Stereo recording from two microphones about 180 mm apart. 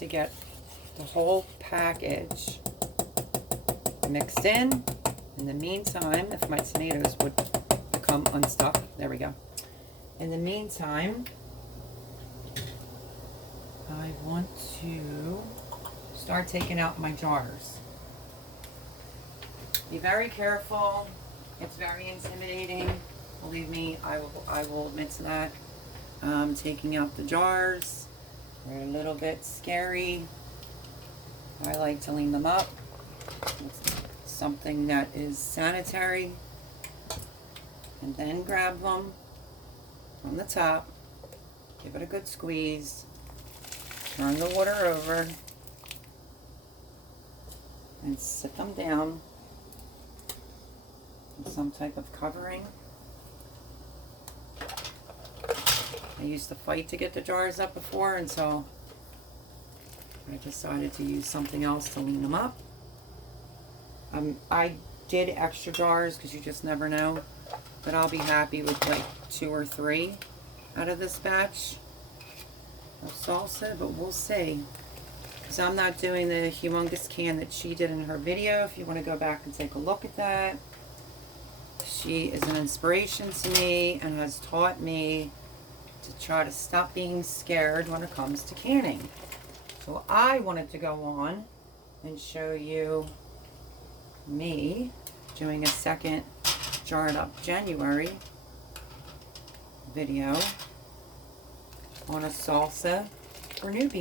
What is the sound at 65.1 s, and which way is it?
Speech, 40° right (ahead or behind).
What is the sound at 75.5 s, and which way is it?
Speech, 70° right (ahead or behind).